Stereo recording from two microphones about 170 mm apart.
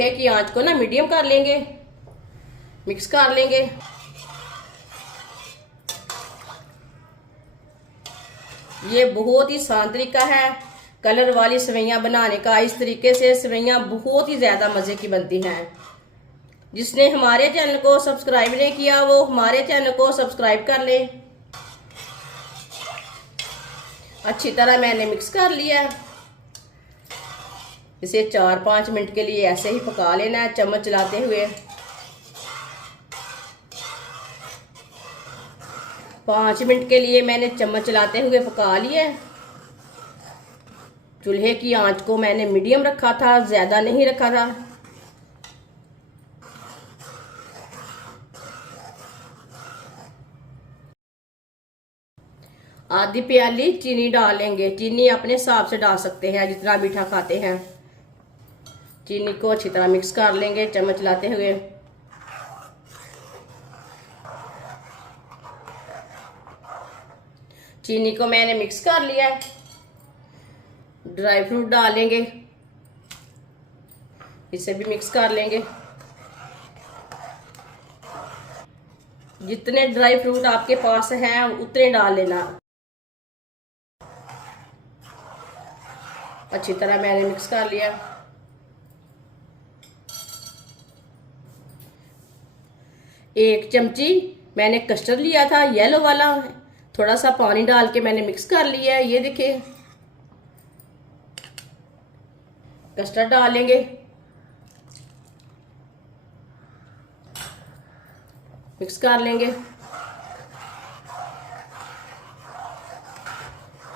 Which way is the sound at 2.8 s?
60° left (ahead or behind).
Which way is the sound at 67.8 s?
65° left (ahead or behind).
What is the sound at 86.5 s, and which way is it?
A woman's voice, 60° left (ahead or behind).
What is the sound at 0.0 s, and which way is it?
A woman's voice, 65° left (ahead or behind).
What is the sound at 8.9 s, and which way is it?
A woman's voice, 60° left (ahead or behind).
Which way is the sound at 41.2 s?
60° left (ahead or behind).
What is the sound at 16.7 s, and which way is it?
A woman's voice, 60° left (ahead or behind).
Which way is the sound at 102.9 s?
60° left (ahead or behind).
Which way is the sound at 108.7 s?
65° left (ahead or behind).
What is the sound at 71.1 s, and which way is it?
A woman's voice, 70° left (ahead or behind).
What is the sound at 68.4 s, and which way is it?
A woman's voice, 60° left (ahead or behind).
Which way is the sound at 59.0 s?
60° left (ahead or behind).